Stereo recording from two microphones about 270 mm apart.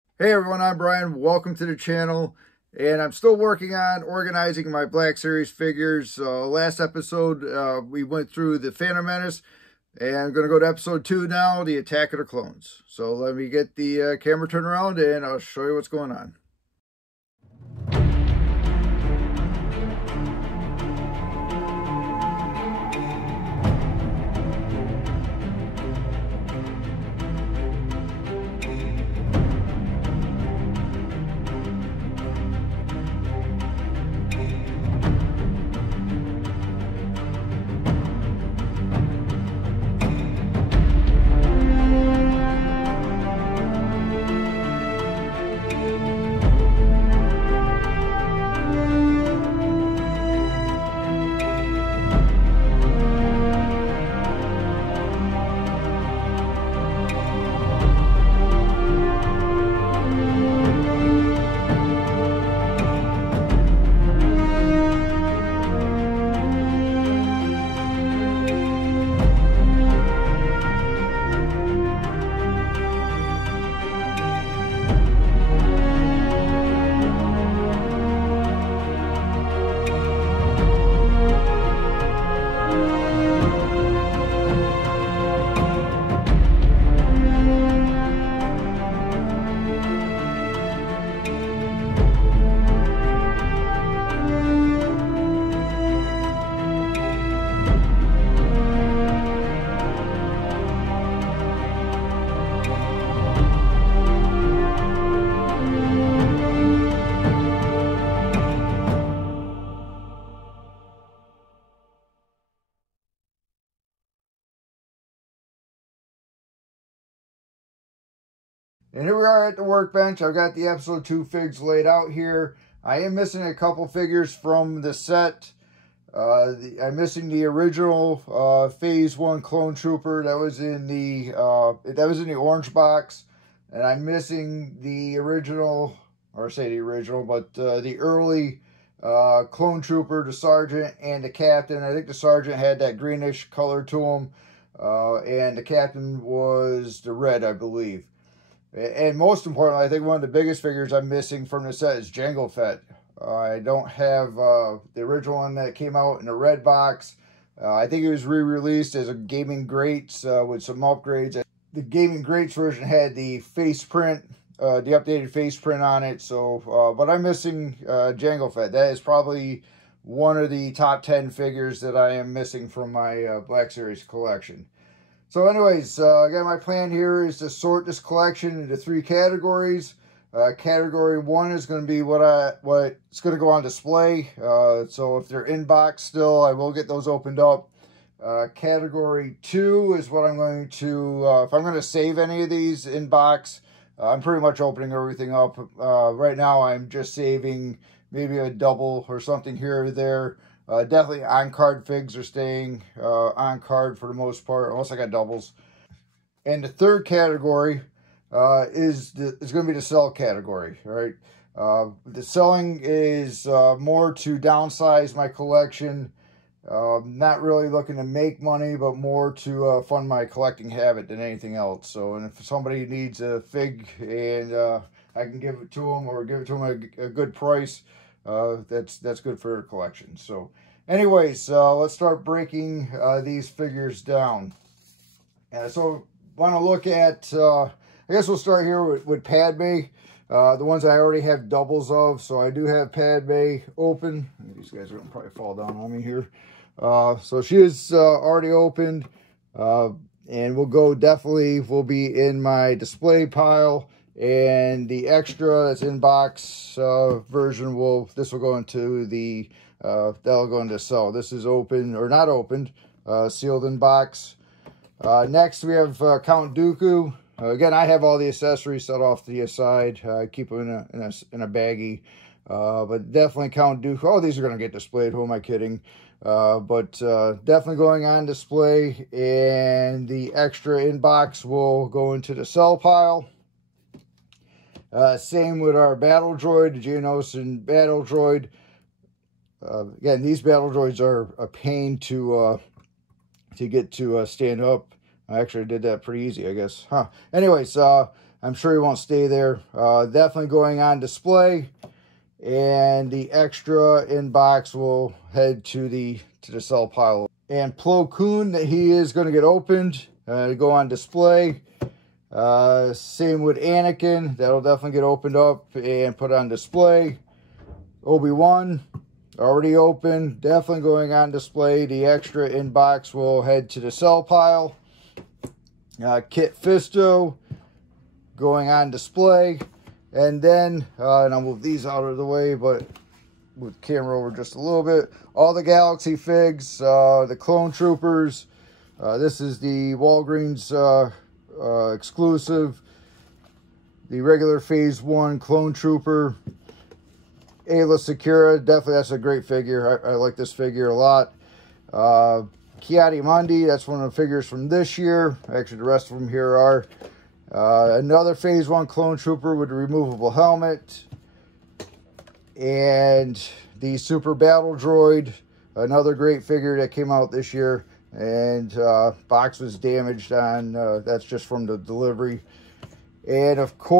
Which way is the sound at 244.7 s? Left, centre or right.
Right.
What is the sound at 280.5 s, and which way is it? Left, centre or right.
Speech, centre.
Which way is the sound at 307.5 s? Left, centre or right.
Right.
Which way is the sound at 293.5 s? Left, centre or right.
Right.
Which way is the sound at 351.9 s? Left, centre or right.
Right.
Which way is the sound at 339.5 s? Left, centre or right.
Right.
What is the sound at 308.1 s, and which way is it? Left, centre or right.
Speech, right.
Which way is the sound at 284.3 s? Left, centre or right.
Right.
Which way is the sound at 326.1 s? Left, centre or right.
Centre.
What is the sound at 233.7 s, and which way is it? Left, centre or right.
Speech, right.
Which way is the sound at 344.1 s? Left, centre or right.
Right.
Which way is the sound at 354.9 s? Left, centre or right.
Right.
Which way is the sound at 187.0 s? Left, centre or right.
Centre.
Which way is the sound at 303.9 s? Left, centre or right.
Centre.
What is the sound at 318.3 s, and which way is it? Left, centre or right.
Speech, centre.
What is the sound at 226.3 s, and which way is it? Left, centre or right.
Speech, right.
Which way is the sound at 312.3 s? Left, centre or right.
Right.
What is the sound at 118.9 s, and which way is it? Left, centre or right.
Speech, right.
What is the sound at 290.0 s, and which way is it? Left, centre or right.
Speech, right.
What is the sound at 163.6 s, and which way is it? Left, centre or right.
Speech, right.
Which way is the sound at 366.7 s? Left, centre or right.
Right.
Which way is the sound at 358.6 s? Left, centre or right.
Right.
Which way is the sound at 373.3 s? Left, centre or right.
Right.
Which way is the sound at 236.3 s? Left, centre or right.
Right.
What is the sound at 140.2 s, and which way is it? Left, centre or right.
Speech, right.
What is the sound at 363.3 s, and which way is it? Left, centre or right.
Speech, centre.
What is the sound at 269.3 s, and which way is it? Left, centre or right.
Speech, right.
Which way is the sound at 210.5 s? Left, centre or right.
Right.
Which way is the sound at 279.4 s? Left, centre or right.
Right.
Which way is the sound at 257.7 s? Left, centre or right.
Centre.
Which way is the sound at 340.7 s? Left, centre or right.
Centre.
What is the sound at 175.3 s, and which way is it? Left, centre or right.
Speech, right.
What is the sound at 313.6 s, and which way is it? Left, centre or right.
Speech, right.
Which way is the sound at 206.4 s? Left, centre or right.
Right.